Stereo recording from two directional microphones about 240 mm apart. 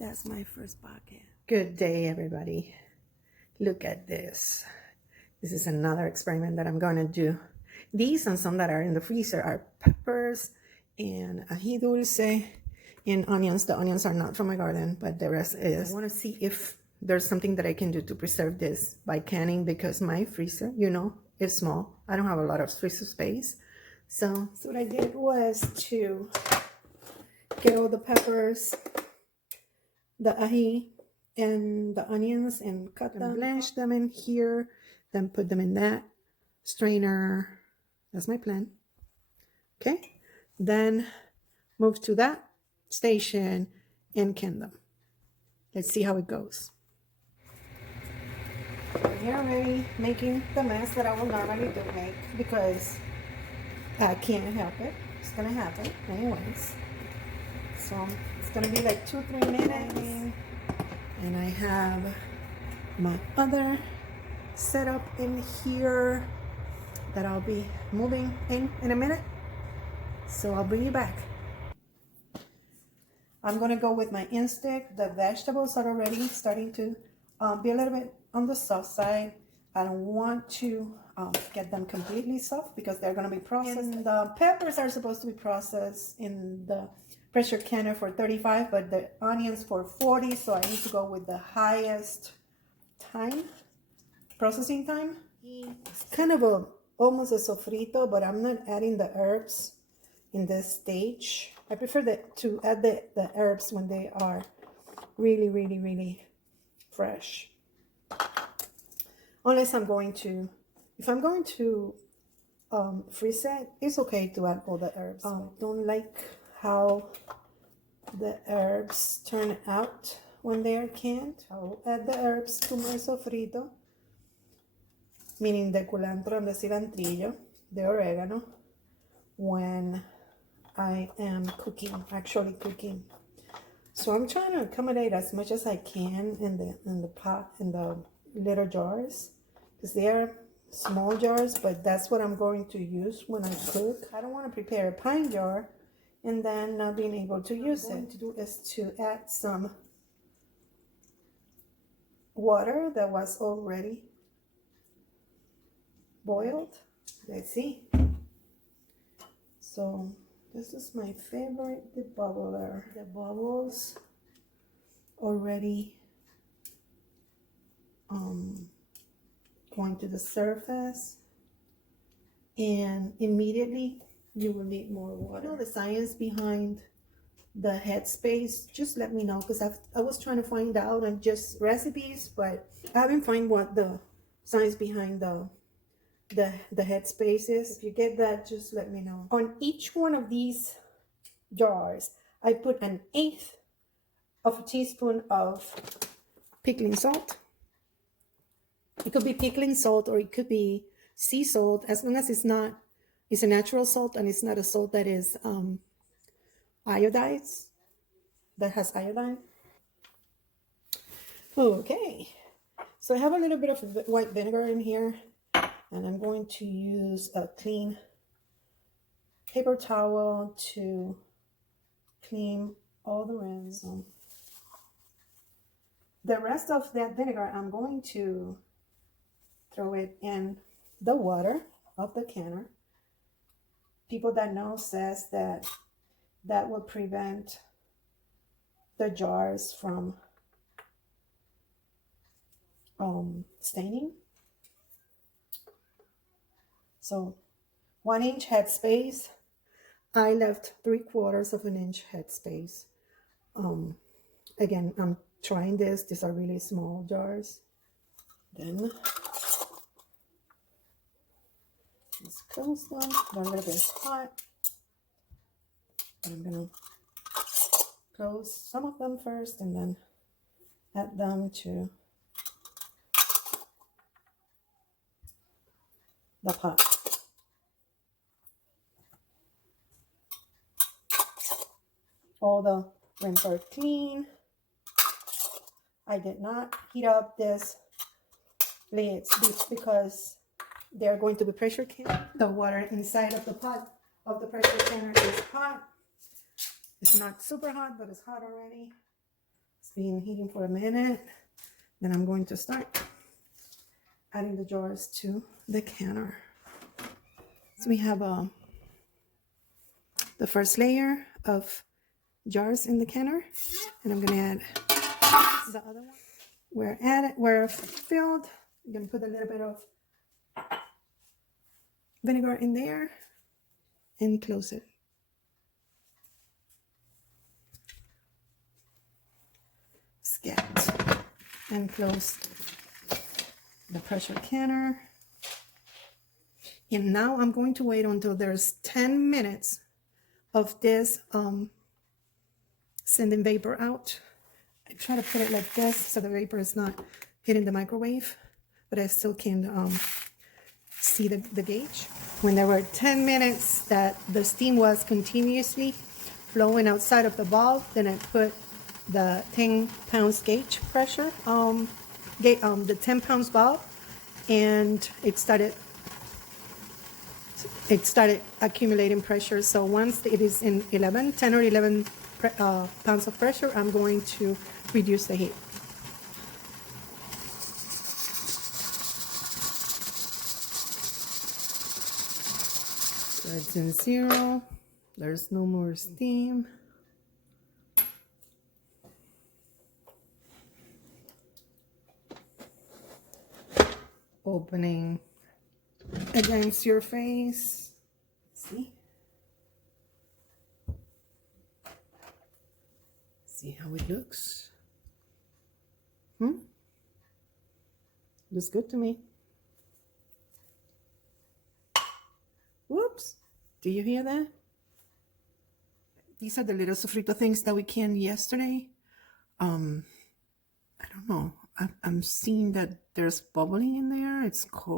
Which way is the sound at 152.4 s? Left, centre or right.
Right.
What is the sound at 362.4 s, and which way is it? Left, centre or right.
A woman's voice, left.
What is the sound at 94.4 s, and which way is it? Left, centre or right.
A woman's voice, right.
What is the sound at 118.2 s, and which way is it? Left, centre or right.
Speech, right.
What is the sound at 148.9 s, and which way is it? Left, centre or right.
Speech, right.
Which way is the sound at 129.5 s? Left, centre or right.
Right.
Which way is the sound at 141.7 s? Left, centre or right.
Right.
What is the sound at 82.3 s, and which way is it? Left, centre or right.
Speech, right.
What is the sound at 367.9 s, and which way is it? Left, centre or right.
A woman's voice, left.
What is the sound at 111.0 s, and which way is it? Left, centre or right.
A woman's voice, right.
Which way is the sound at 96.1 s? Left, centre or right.
Right.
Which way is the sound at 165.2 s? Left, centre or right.
Right.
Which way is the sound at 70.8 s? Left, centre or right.
Centre.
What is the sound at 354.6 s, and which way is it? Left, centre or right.
A woman's voice, left.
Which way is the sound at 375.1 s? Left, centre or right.
Left.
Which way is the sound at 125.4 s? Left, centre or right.
Right.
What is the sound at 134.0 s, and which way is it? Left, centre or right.
A woman's voice, right.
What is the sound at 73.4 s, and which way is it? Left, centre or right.
Speech, right.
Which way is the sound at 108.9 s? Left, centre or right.
Right.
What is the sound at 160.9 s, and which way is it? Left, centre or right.
Speech, right.